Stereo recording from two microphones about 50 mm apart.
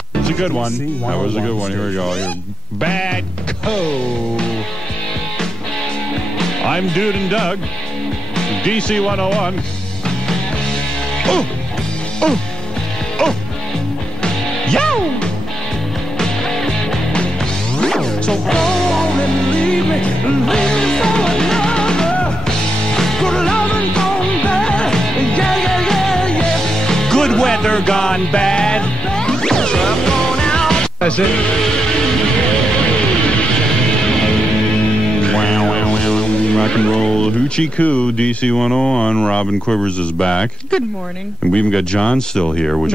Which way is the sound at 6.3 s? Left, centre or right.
Centre.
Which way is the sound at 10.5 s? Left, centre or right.
Centre.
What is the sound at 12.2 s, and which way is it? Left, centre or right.
Speech, centre.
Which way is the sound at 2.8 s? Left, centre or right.
Centre.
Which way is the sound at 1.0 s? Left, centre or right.
Left.